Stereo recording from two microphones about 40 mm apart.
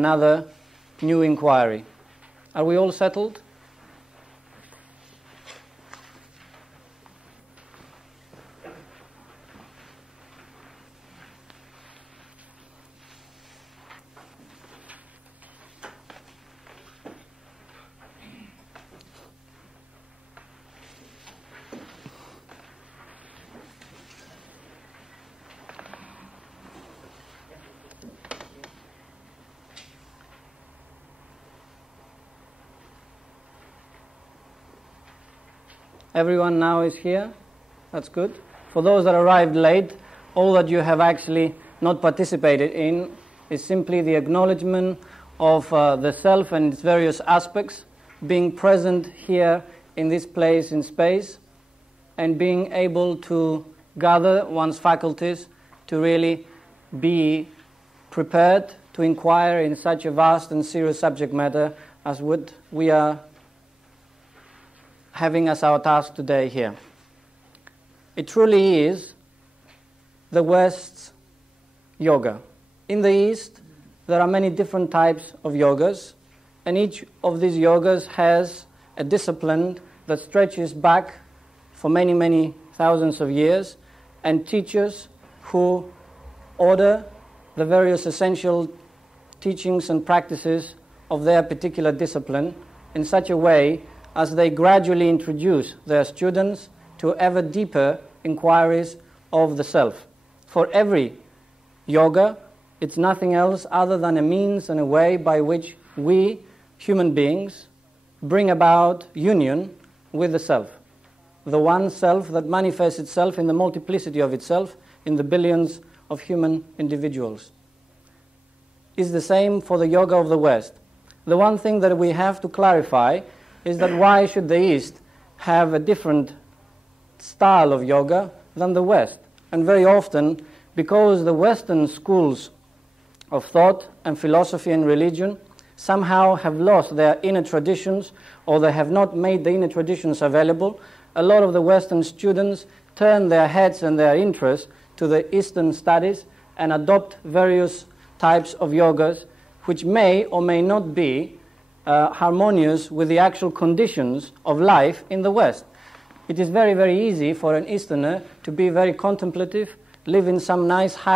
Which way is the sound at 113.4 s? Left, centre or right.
Right.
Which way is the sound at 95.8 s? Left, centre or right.
Right.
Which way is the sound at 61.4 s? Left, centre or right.
Right.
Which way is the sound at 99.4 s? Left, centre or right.
Right.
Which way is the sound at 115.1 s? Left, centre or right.
Right.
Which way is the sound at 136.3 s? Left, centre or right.
Right.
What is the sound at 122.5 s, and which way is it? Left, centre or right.
A man's voice, right.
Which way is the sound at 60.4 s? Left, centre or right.
Centre.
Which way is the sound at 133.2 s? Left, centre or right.
Right.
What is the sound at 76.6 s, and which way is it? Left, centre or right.
Speech, right.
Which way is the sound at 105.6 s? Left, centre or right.
Right.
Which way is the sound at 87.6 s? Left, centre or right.
Right.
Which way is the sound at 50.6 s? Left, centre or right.
Right.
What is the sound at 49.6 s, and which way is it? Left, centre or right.
Speech, centre.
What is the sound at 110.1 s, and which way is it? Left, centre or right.
Speech, right.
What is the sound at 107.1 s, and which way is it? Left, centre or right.
Speech, right.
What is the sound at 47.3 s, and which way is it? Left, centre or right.
Speech, right.